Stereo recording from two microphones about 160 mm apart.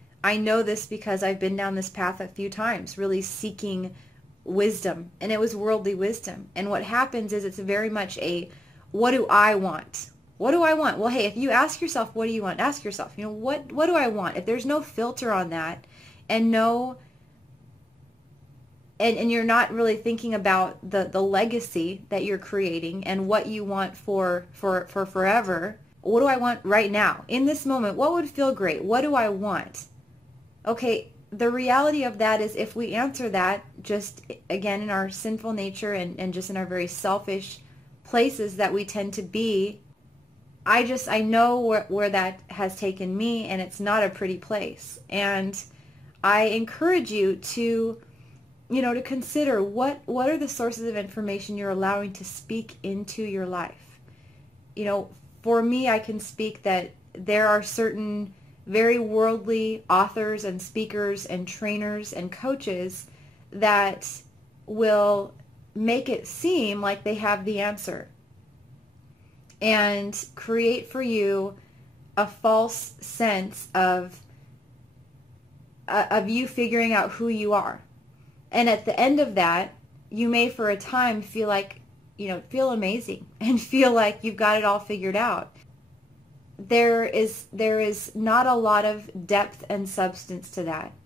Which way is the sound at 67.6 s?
25° left (ahead or behind).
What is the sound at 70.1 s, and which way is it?
A woman's voice, 20° left (ahead or behind).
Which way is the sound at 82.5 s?
25° left (ahead or behind).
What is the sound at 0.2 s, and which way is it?
Speech, 5° left (ahead or behind).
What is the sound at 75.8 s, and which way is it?
A woman's voice, 30° left (ahead or behind).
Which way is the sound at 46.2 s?
5° left (ahead or behind).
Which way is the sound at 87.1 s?
5° left (ahead or behind).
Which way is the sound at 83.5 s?
5° left (ahead or behind).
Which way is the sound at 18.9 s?
5° left (ahead or behind).